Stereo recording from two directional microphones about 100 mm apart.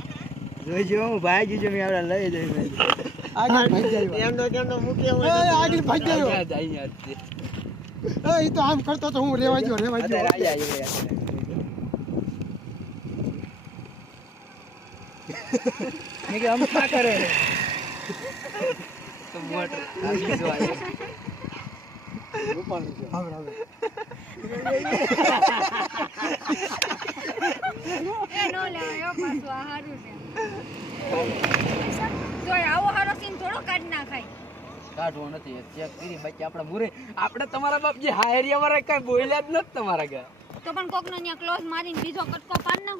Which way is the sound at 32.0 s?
10° left (ahead or behind).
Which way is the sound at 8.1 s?
Centre (ahead or behind).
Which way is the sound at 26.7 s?
20° right (ahead or behind).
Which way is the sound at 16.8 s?
10° right (ahead or behind).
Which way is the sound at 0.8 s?
20° left (ahead or behind).